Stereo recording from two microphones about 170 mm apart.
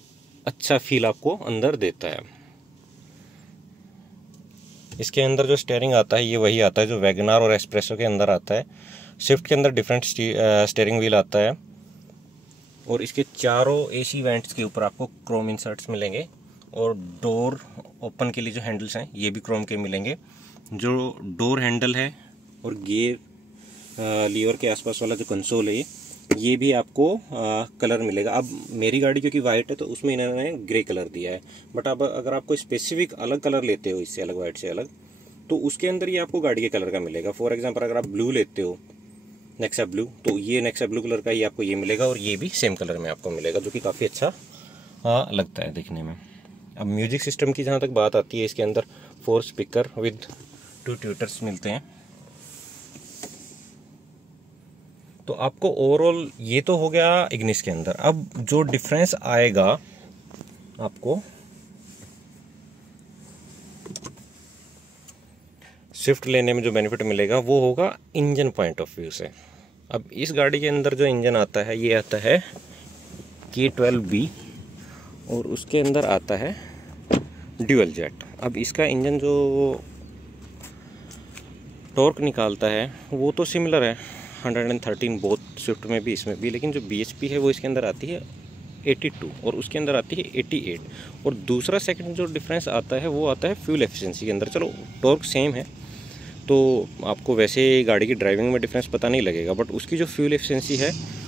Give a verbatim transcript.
अच्छा फील आपको अंदर देता है। इसके अंदर जो स्टीयरिंग आता है ये वही आता है जो वैगनार और एस्प्रेसो के अंदर आता है। स्विफ्ट के अंदर डिफरेंट स्टीयरिंग व्हील आता है और इसके चारों एसी वेंट्स के ऊपर आपको क्रोम इंसर्ट्स मिलेंगे और डोर ओपन के लिए जो हैंडल्स हैं ये भी क्रोम के मिलेंगे। जो डोर हैंडल है और गियर लीवर के आसपास वाला जो कंसोल है ये भी आपको आ, कलर मिलेगा। अब मेरी गाड़ी क्योंकि वाइट है तो उसमें इन्होंने ग्रे कलर दिया है, बट अब अगर आपको स्पेसिफिक अलग कलर लेते हो इससे अलग, वाइट से अलग, तो उसके अंदर ये आपको गाड़ी के कलर का मिलेगा। फॉर एग्जांपल अगर आप ब्लू लेते हो नेक्सा ब्लू, तो ये नेक्सा ब्लू कलर का ही आपको ये मिलेगा और ये भी सेम कलर में आपको मिलेगा, जो कि काफ़ी अच्छा आ, लगता है देखने में। अब म्यूजिक सिस्टम की जहाँ तक बात आती है, इसके अंदर four speaker with two tutors मिलते हैं। तो आपको ओवरऑल ये तो हो गया इग्निस के अंदर। अब जो डिफरेंस आएगा आपको स्विफ्ट लेने में जो बेनिफिट मिलेगा वो होगा इंजन पॉइंट ऑफ व्यू से। अब इस गाड़ी के अंदर जो इंजन आता है ये आता है के ट्वेल्व बी और उसके अंदर आता है ड्यूअल जेट। अब इसका इंजन जो टॉर्क निकालता है वो तो सिमिलर है one hundred thirteen both Swift में भी इसमें भी, लेकिन जो बीएचपी है वो इसके अंदर आती है बयासी और उसके अंदर आती है अठासी। और दूसरा सेकंड जो डिफरेंस आता है वो आता है फ्यूल एफिशिएंसी के अंदर। चलो टॉर्क सेम है तो आपको वैसे गाड़ी की ड्राइविंग में डिफरेंस पता नहीं लगेगा, बट उसकी जो फ्यूल एफिशिएंसी है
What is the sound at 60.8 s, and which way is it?
Speech, 25° right (ahead or behind).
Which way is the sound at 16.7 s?
5° left (ahead or behind).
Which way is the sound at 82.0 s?
10° left (ahead or behind).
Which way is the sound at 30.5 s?
25° right (ahead or behind).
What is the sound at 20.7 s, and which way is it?
Speech, 15° left (ahead or behind).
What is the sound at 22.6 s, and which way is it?
Speech, 30° right (ahead or behind).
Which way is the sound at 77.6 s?
5° left (ahead or behind).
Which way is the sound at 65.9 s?
Centre (ahead or behind).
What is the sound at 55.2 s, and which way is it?
Speech, 5° left (ahead or behind).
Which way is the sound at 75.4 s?
25° left (ahead or behind).